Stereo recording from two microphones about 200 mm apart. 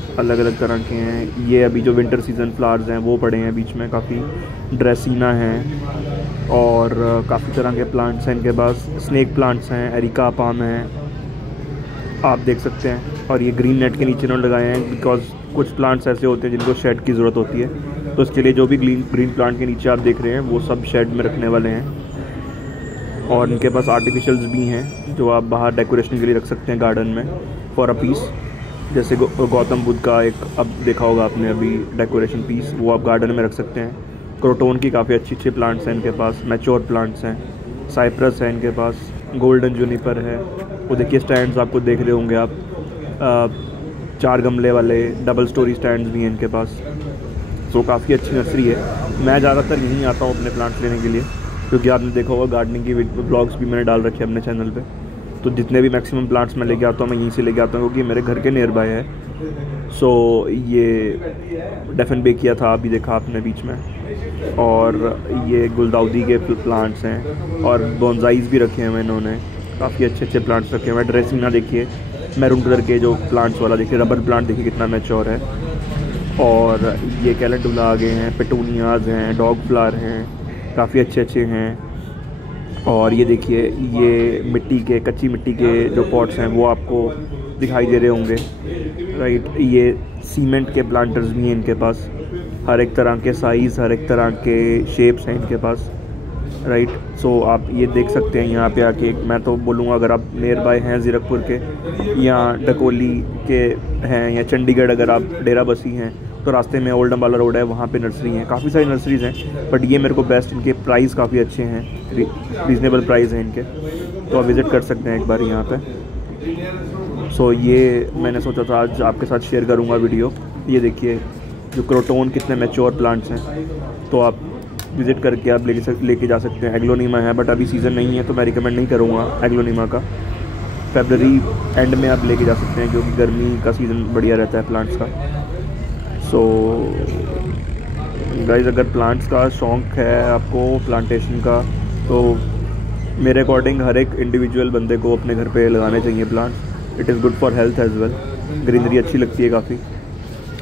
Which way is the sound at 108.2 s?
15° left (ahead or behind).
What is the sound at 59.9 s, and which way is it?
Speech, 15° left (ahead or behind).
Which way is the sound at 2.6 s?
10° left (ahead or behind).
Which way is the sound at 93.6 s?
10° left (ahead or behind).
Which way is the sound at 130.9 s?
15° left (ahead or behind).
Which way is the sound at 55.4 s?
10° left (ahead or behind).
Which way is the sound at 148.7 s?
15° left (ahead or behind).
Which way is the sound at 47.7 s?
10° left (ahead or behind).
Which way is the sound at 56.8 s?
10° left (ahead or behind).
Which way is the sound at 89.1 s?
10° left (ahead or behind).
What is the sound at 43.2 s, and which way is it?
Speech, 10° left (ahead or behind).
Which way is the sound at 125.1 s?
10° left (ahead or behind).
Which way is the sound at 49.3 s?
60° left (ahead or behind).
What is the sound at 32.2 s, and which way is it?
Speech, 10° left (ahead or behind).